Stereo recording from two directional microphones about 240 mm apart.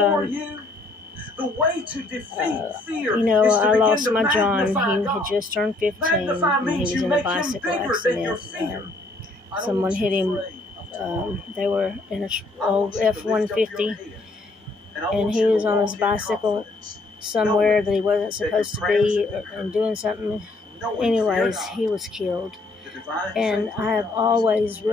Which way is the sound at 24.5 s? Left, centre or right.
Centre.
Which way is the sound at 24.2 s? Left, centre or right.
Centre.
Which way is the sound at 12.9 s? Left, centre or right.
Centre.